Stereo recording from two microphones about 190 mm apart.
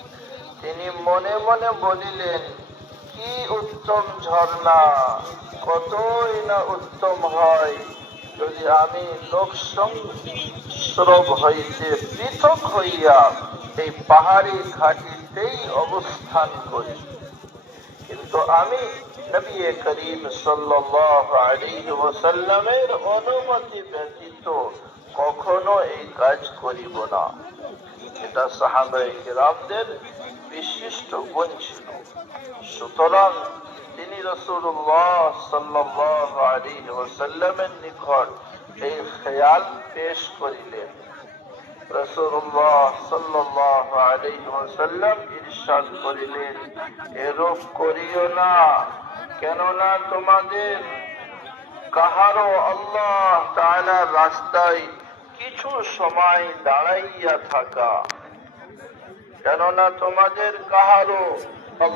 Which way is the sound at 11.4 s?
20° right (ahead or behind).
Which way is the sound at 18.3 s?
15° right (ahead or behind).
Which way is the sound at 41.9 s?
15° left (ahead or behind).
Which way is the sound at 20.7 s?
20° right (ahead or behind).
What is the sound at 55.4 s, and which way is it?
A man's voice, 35° right (ahead or behind).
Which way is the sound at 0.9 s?
10° right (ahead or behind).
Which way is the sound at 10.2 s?
40° right (ahead or behind).